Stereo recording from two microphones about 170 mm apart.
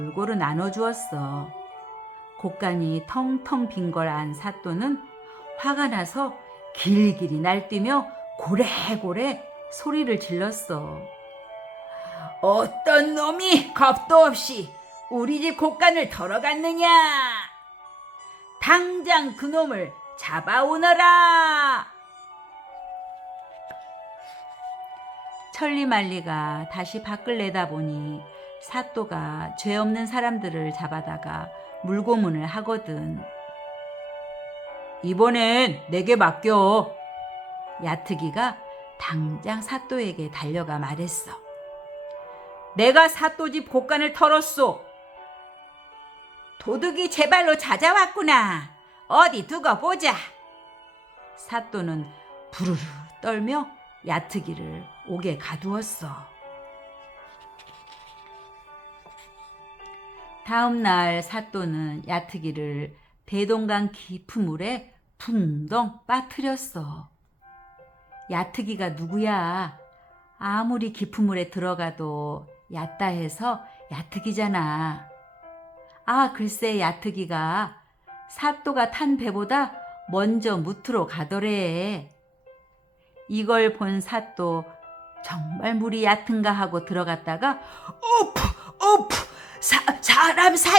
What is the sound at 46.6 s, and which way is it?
A woman's voice, 5° right (ahead or behind).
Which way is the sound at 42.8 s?
5° right (ahead or behind).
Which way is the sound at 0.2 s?
10° right (ahead or behind).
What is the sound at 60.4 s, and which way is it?
Speech, 10° left (ahead or behind).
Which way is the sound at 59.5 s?
40° left (ahead or behind).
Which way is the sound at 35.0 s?
Centre (ahead or behind).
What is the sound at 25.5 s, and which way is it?
Speech, centre (ahead or behind).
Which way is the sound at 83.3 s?
10° right (ahead or behind).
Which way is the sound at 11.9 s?
10° right (ahead or behind).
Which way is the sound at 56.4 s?
45° left (ahead or behind).